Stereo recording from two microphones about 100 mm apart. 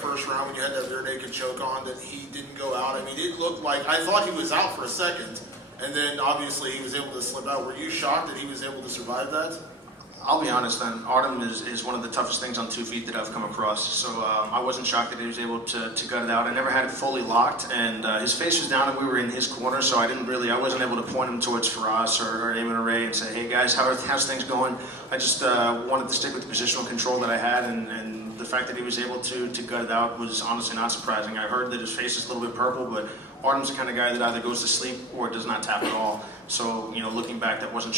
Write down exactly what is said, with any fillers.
first round when you had that rear naked choke on that he didn't go out. I mean, it looked like, I thought he was out for a second, and then obviously he was able to slip out. Were you shocked that he was able to survive that? I'll be honest, man. Artem is, is one of the toughest things on two feet that I've come across. So um, I wasn't shocked that he was able to, to gut it out. I never had it fully locked, and uh, his face was down, and we were in his corner, so I didn't really, I wasn't able to point him towards Firas or, or Eamon or Ray and say, hey guys, how are, how's things going? I just uh, wanted to stick with the positional control that I had, and, and the fact that he was able to, to gut it out was honestly not surprising. I heard that his face is a little bit purple, but Artem's the kind of guy that either goes to sleep or does not tap at all. So, you know, looking back, that wasn't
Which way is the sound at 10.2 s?
20° right (ahead or behind).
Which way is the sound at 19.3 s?
20° right (ahead or behind).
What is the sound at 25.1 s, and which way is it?
Speech, 20° right (ahead or behind).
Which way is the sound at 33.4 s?
20° right (ahead or behind).